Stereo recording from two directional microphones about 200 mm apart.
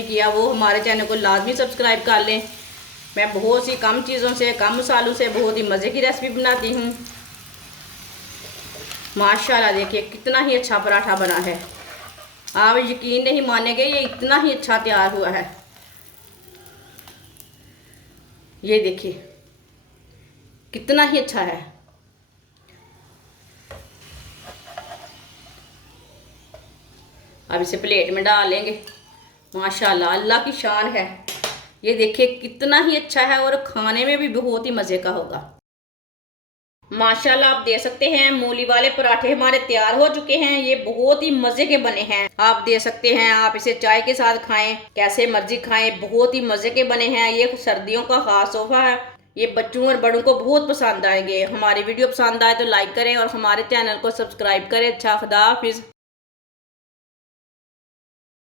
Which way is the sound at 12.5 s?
55° left (ahead or behind).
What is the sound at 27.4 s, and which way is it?
A woman's voice, 55° left (ahead or behind).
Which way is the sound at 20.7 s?
50° left (ahead or behind).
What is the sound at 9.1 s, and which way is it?
Speech, 55° left (ahead or behind).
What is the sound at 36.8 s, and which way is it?
Speech, 50° left (ahead or behind).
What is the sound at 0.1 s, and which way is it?
Speech, 55° left (ahead or behind).